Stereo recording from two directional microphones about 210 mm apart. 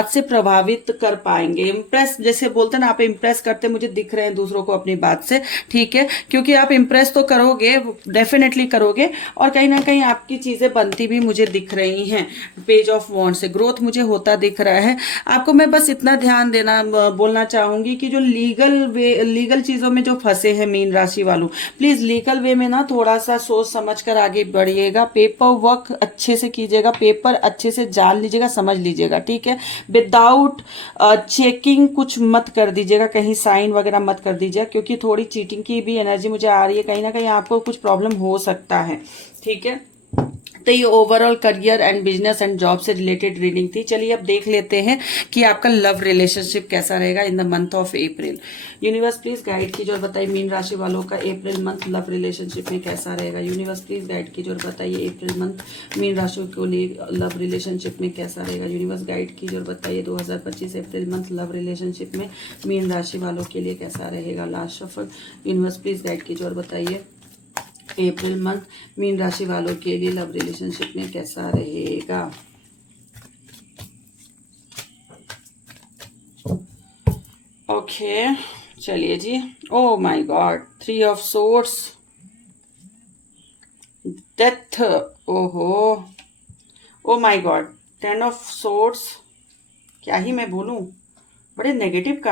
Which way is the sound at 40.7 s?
35° left (ahead or behind).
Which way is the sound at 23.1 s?
30° left (ahead or behind).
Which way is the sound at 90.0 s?
35° left (ahead or behind).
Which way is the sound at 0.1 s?
35° left (ahead or behind).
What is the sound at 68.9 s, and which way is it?
Speech, 25° left (ahead or behind).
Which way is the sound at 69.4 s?
30° left (ahead or behind).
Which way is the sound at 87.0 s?
30° left (ahead or behind).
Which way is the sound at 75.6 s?
Centre (ahead or behind).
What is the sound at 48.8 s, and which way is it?
Speech, 30° left (ahead or behind).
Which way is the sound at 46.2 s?
50° left (ahead or behind).